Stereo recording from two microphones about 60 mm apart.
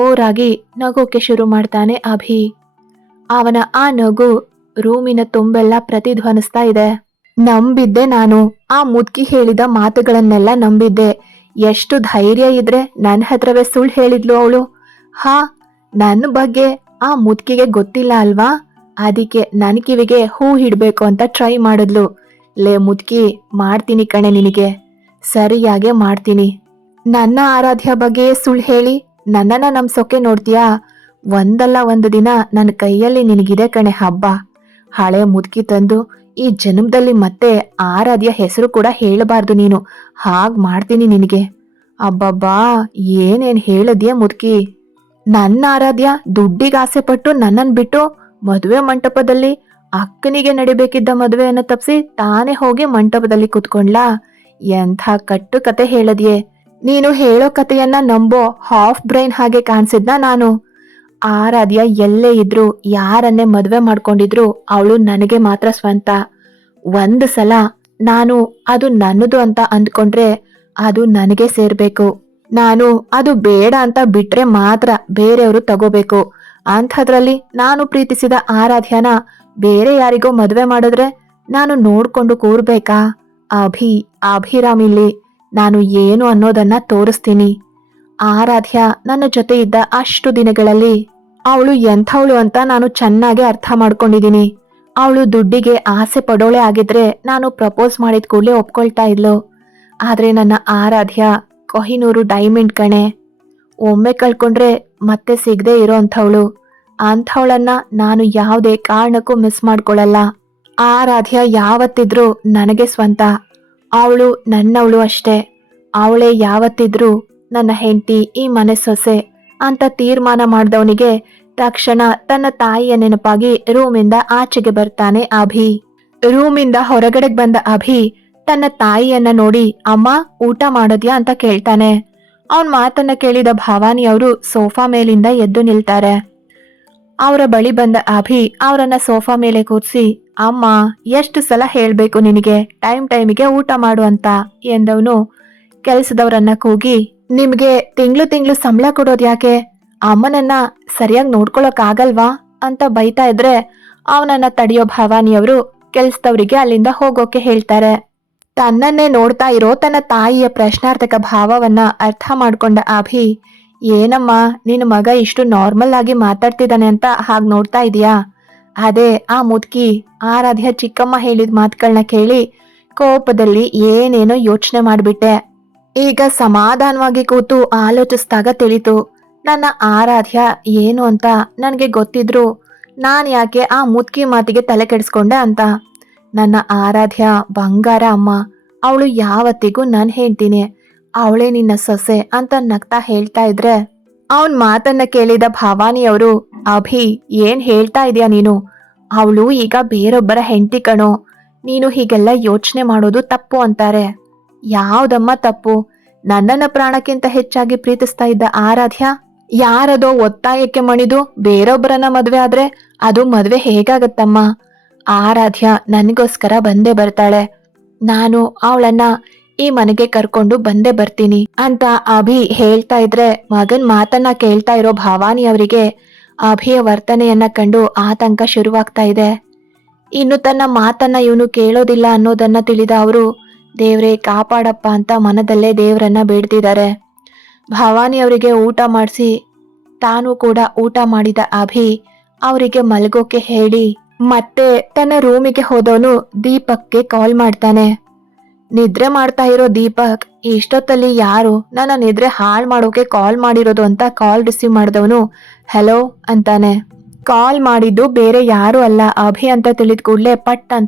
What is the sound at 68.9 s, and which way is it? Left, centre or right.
A woman's voice, right.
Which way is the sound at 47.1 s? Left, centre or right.
Right.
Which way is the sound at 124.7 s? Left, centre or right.
Right.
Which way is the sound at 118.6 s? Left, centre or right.
Right.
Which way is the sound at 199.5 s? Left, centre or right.
Right.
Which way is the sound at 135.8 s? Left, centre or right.
Right.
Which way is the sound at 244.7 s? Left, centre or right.
Right.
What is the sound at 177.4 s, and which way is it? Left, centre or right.
Speech, right.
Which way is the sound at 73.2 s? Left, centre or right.
Right.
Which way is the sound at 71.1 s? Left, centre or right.
Right.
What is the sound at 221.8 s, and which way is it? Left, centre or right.
A woman's voice, right.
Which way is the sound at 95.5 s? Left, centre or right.
Right.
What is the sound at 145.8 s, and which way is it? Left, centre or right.
A woman's voice, right.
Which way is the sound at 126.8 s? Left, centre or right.
Right.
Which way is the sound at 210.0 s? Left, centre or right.
Right.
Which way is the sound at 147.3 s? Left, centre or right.
Right.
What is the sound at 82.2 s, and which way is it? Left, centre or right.
Speech, right.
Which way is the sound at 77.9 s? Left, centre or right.
Right.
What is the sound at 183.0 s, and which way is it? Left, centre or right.
Speech, right.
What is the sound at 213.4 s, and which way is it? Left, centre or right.
Speech, right.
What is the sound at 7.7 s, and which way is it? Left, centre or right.
A woman's voice, right.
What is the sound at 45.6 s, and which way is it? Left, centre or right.
Speech, right.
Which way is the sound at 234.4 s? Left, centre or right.
Right.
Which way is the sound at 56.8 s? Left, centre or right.
Right.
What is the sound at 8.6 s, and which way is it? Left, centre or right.
Speech, right.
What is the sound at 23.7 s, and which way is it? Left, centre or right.
Speech, right.